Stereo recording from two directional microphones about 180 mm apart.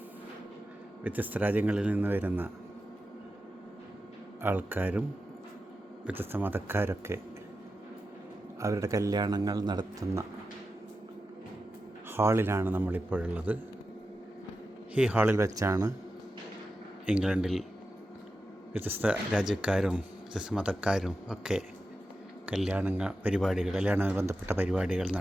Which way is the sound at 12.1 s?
15° right (ahead or behind).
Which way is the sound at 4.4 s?
10° right (ahead or behind).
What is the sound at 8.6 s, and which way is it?
Speech, 15° right (ahead or behind).